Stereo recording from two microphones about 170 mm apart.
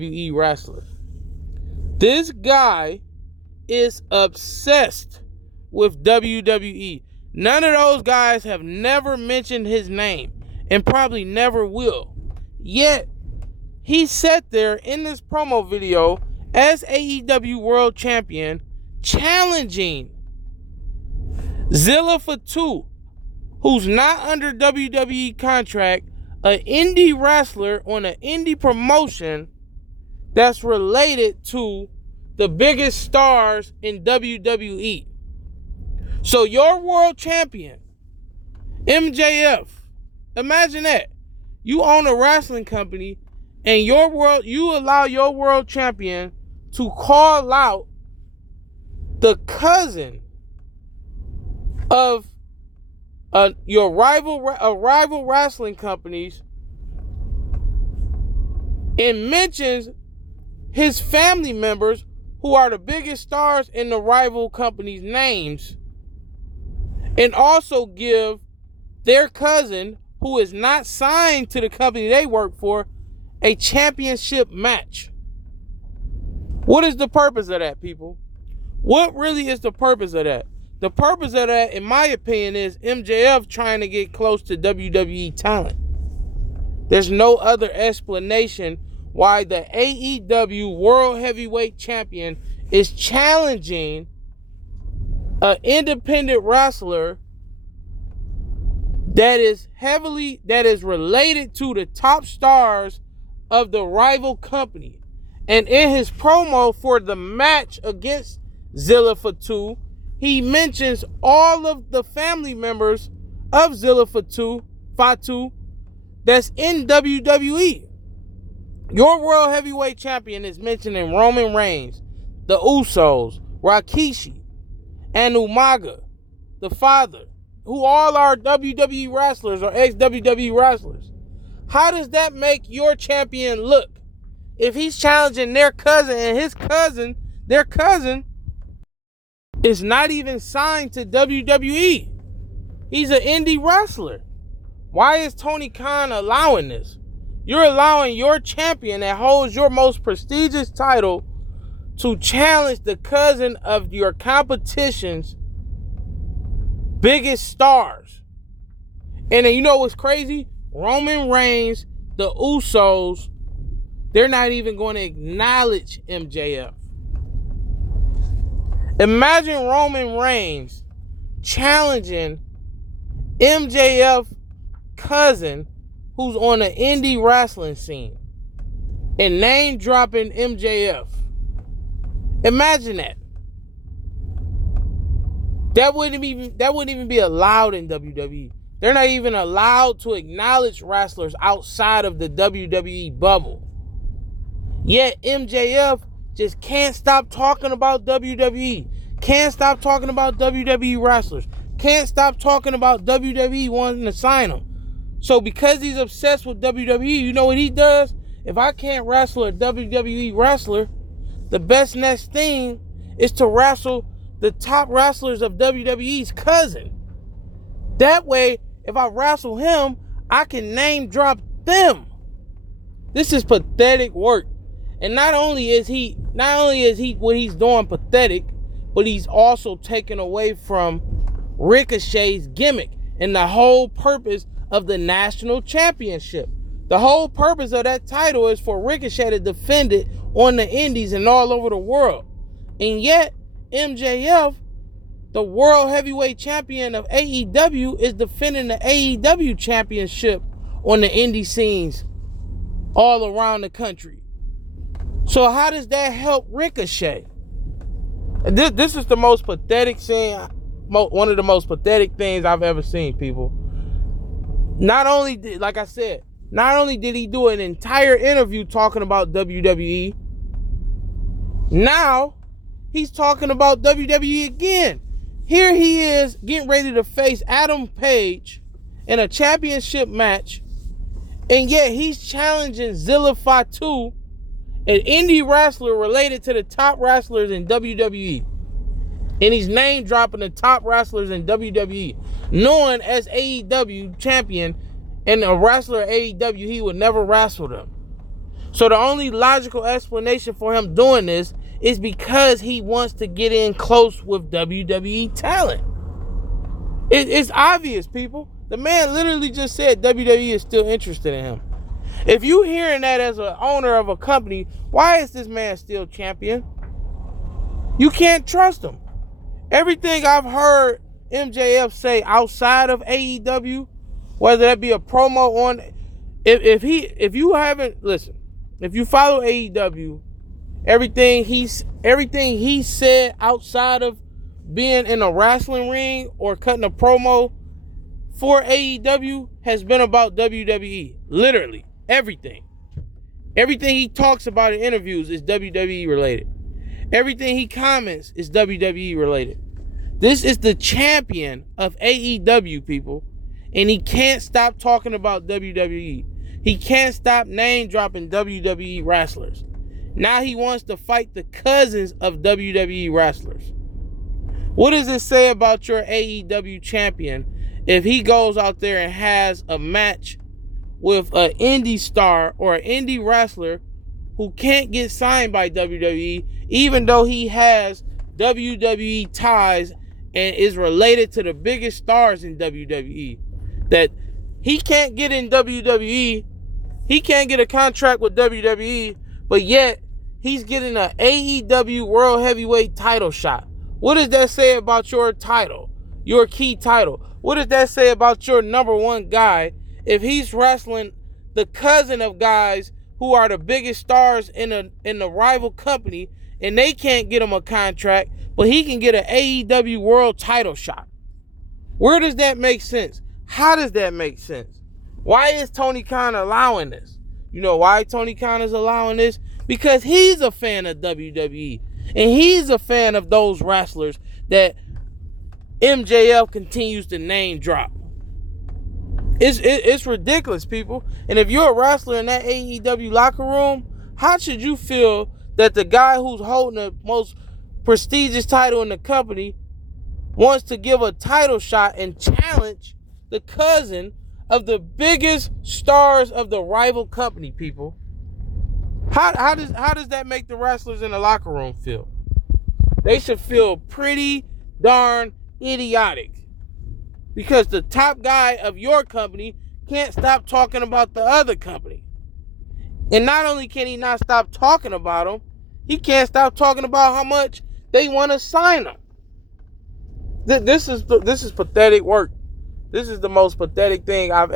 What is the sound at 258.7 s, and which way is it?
Speech, 10° left (ahead or behind).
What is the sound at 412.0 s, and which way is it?
Speech, 30° right (ahead or behind).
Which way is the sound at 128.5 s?
25° right (ahead or behind).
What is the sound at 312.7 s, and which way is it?
A man's voice, 5° right (ahead or behind).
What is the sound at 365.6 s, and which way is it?
Speech, 50° right (ahead or behind).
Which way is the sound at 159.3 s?
20° right (ahead or behind).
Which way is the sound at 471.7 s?
5° right (ahead or behind).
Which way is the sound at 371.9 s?
30° right (ahead or behind).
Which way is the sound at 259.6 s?
Centre (ahead or behind).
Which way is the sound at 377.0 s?
10° right (ahead or behind).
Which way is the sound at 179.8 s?
35° right (ahead or behind).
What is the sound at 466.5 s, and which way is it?
Speech, 25° right (ahead or behind).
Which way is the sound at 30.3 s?
15° right (ahead or behind).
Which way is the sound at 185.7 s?
25° right (ahead or behind).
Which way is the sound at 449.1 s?
30° right (ahead or behind).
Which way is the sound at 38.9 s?
90° right.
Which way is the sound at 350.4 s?
35° right (ahead or behind).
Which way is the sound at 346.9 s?
85° right.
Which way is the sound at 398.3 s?
25° right (ahead or behind).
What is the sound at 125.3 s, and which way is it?
Speech, 35° right (ahead or behind).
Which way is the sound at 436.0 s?
20° right (ahead or behind).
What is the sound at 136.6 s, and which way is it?
Speech, 20° right (ahead or behind).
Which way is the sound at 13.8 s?
35° right (ahead or behind).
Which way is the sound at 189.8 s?
30° right (ahead or behind).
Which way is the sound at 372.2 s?
45° right (ahead or behind).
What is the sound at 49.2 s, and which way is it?
A woman's voice, 25° right (ahead or behind).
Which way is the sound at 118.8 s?
25° right (ahead or behind).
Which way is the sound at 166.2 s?
25° right (ahead or behind).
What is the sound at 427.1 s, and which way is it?
Speech, 40° right (ahead or behind).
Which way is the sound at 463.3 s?
20° right (ahead or behind).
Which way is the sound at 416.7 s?
5° right (ahead or behind).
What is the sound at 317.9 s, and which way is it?
Speech, 15° right (ahead or behind).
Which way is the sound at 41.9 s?
45° right (ahead or behind).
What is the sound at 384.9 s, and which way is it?
Speech, 20° right (ahead or behind).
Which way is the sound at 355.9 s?
50° right (ahead or behind).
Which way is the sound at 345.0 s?
70° right (ahead or behind).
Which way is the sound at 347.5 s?
45° right (ahead or behind).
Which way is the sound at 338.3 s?
30° right (ahead or behind).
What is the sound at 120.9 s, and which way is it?
Speech, 30° right (ahead or behind).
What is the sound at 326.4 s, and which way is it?
A woman's voice, 5° right (ahead or behind).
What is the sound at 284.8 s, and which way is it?
A man's voice, 35° right (ahead or behind).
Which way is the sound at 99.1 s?
20° right (ahead or behind).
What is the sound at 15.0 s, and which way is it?
Speech, 15° right (ahead or behind).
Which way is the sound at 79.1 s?
45° right (ahead or behind).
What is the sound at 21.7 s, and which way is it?
Speech, 90° right.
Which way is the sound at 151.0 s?
Centre (ahead or behind).